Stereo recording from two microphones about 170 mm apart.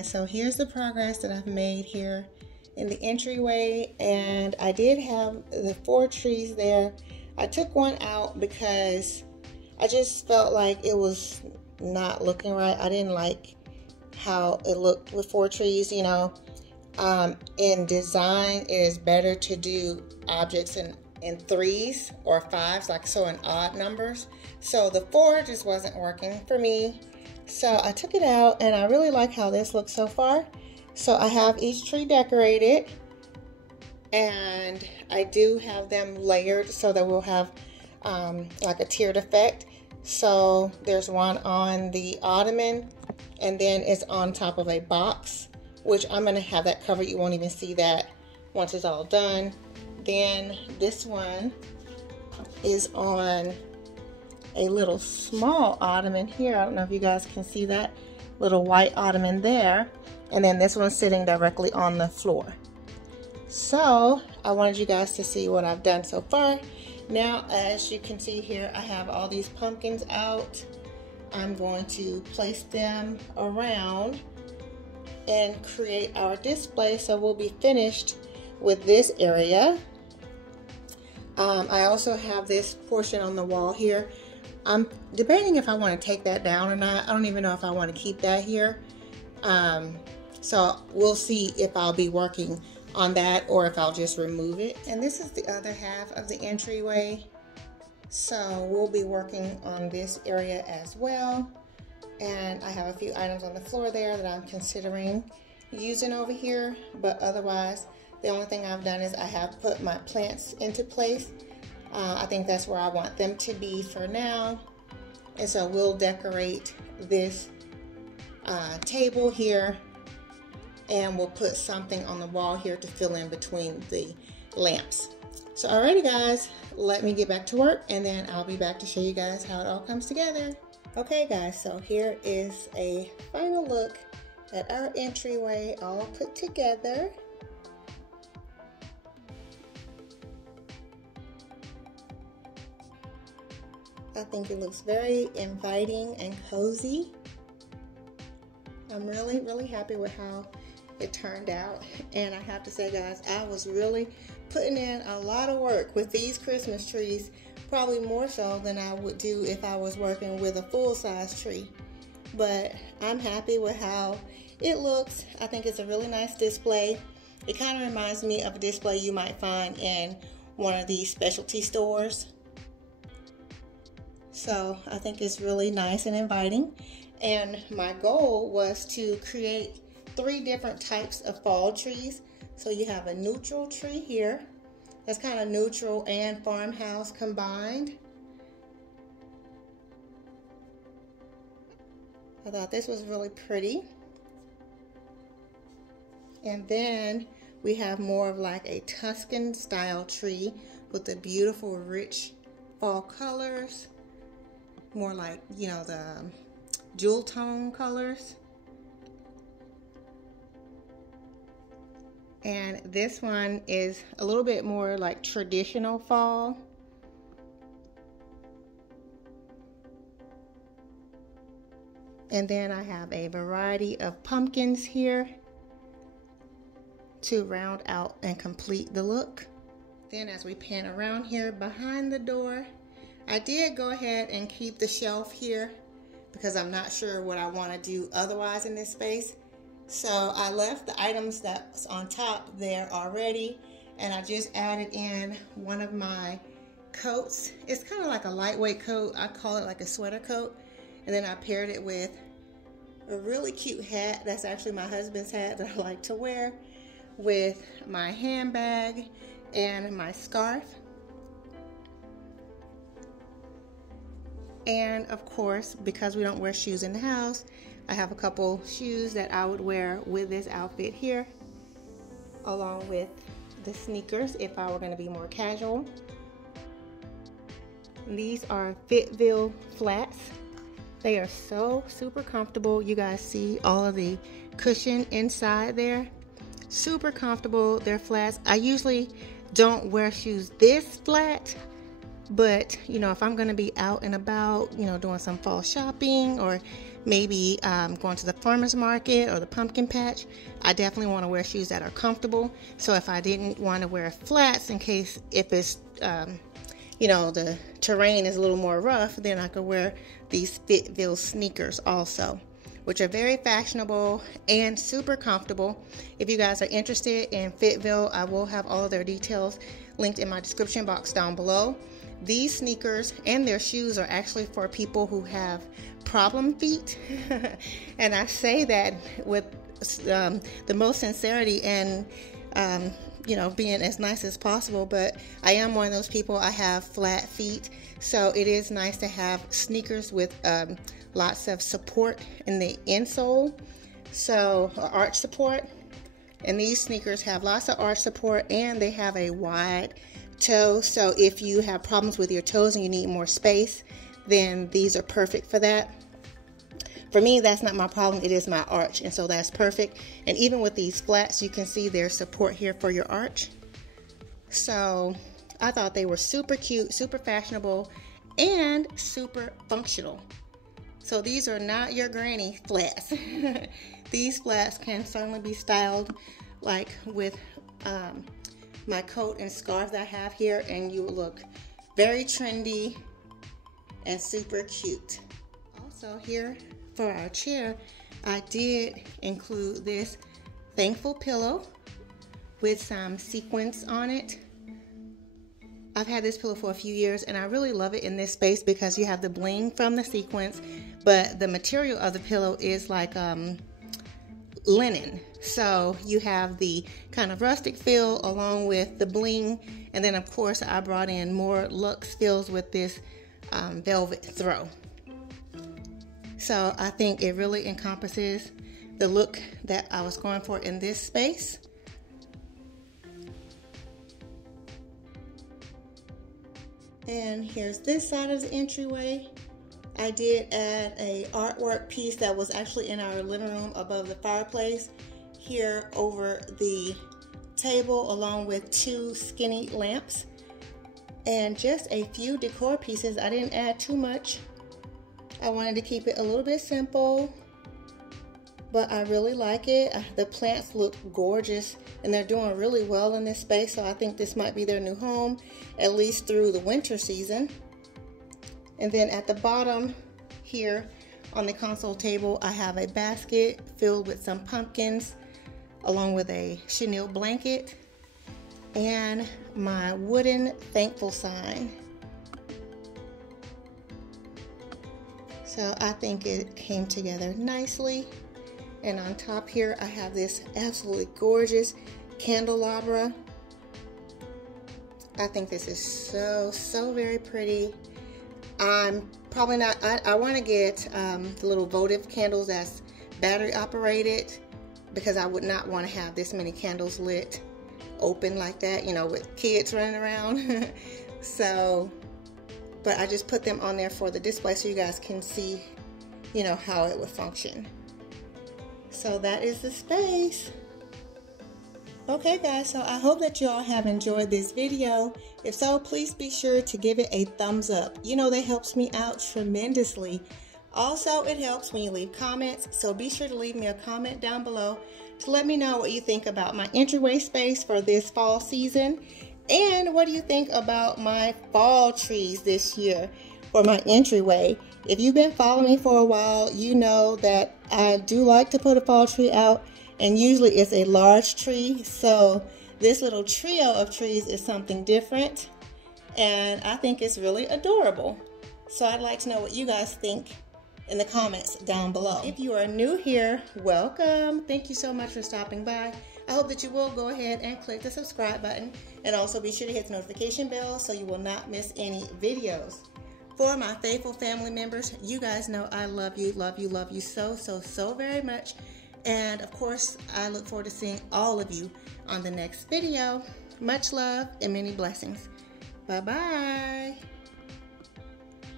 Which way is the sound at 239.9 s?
40° right (ahead or behind).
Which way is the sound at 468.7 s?
55° right (ahead or behind).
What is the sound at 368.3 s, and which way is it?
Speech, 90° right.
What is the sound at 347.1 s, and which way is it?
Speech, 55° right (ahead or behind).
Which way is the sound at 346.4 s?
60° right (ahead or behind).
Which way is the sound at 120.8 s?
45° right (ahead or behind).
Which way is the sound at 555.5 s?
70° right (ahead or behind).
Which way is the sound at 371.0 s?
75° right (ahead or behind).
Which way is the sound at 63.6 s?
20° right (ahead or behind).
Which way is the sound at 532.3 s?
45° right (ahead or behind).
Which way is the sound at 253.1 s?
55° right (ahead or behind).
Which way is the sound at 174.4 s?
40° right (ahead or behind).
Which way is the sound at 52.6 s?
40° right (ahead or behind).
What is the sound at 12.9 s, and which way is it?
Speech, centre (ahead or behind).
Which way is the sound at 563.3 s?
70° right (ahead or behind).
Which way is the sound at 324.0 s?
55° right (ahead or behind).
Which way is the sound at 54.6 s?
25° right (ahead or behind).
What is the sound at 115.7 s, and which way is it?
Speech, 45° right (ahead or behind).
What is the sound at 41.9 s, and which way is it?
Speech, 5° right (ahead or behind).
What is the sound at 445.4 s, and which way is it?
A woman's voice, 55° right (ahead or behind).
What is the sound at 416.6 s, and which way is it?
A woman's voice, 65° right (ahead or behind).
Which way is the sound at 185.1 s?
55° right (ahead or behind).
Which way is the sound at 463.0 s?
60° right (ahead or behind).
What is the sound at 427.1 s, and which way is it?
A woman's voice, 50° right (ahead or behind).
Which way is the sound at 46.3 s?
40° right (ahead or behind).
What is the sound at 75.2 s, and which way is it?
Speech, 45° right (ahead or behind).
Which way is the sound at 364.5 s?
55° right (ahead or behind).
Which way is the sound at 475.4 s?
45° right (ahead or behind).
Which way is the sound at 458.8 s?
55° right (ahead or behind).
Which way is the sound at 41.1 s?
40° right (ahead or behind).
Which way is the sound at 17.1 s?
40° right (ahead or behind).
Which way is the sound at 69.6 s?
40° right (ahead or behind).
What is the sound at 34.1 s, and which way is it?
A woman's voice, 45° right (ahead or behind).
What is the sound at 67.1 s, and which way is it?
A woman's voice, 40° right (ahead or behind).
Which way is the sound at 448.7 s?
55° right (ahead or behind).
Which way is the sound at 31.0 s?
30° right (ahead or behind).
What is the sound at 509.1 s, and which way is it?
A woman's voice, 55° right (ahead or behind).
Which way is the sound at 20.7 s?
45° right (ahead or behind).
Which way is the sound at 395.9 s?
70° right (ahead or behind).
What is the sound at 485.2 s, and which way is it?
Speech, 65° right (ahead or behind).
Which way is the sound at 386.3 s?
75° right (ahead or behind).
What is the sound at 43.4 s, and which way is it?
A woman's voice, 40° right (ahead or behind).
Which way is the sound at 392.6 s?
70° right (ahead or behind).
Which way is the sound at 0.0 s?
40° right (ahead or behind).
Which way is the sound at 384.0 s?
60° right (ahead or behind).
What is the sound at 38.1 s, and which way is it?
A woman's voice, 50° right (ahead or behind).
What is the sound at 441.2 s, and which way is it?
A woman's voice, 55° right (ahead or behind).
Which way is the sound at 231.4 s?
85° right.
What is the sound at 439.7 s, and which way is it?
Speech, 50° right (ahead or behind).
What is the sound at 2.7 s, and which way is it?
A woman's voice, 45° right (ahead or behind).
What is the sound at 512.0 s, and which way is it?
A woman's voice, 45° right (ahead or behind).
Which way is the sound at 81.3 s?
30° right (ahead or behind).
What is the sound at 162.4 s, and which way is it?
A woman's voice, 55° right (ahead or behind).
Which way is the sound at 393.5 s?
60° right (ahead or behind).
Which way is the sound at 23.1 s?
45° right (ahead or behind).